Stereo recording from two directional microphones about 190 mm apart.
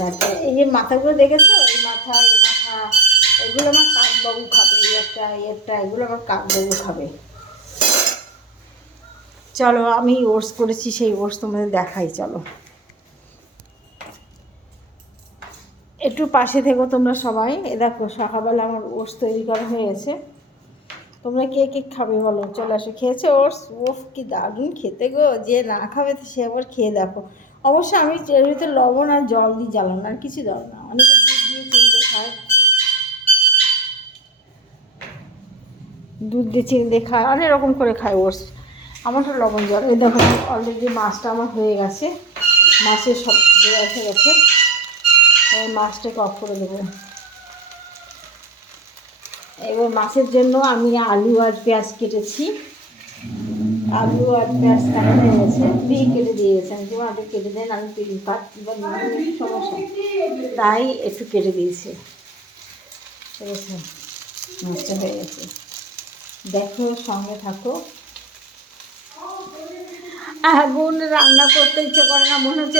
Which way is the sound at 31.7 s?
40° left (ahead or behind).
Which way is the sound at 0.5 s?
40° left (ahead or behind).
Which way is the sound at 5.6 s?
35° left (ahead or behind).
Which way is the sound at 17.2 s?
25° left (ahead or behind).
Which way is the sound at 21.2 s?
35° left (ahead or behind).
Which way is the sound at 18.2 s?
35° left (ahead or behind).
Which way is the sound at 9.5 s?
Centre (ahead or behind).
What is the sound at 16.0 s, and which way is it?
A woman's voice, 10° left (ahead or behind).